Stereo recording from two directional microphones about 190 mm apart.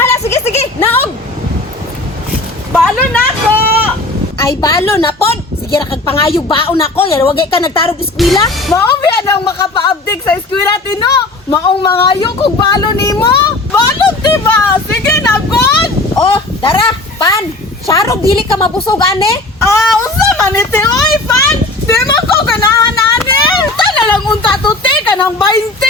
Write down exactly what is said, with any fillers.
Hala, sige, sige, naog! Balo na ko! Ay, balo na pod! Sige ra kag pangayog baon ako, yan wagay ka nagtarog eskwela. Mao biya nang makapa-update sa eskwela tino. Maong mangayog kog balo nimo. Balo diba? Sige na god. Oh, dara, pan. Sarog dili ka mabusog ane. Ah, unsa man iti oy, pan? Di man ko ganahan ane. Unta na lang unta tuti ka ng twenty.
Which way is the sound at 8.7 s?
15° left (ahead or behind).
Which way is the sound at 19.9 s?
5° left (ahead or behind).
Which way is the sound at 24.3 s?
25° left (ahead or behind).